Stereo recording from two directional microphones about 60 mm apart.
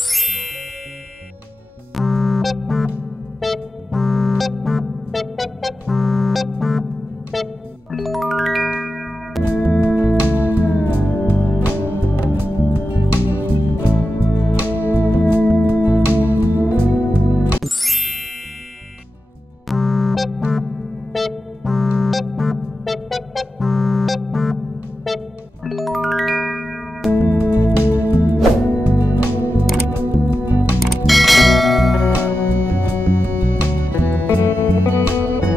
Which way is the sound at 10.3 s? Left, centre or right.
Right.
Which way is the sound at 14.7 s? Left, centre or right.
Right.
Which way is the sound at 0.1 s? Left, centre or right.
Centre.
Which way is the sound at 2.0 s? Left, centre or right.
Centre.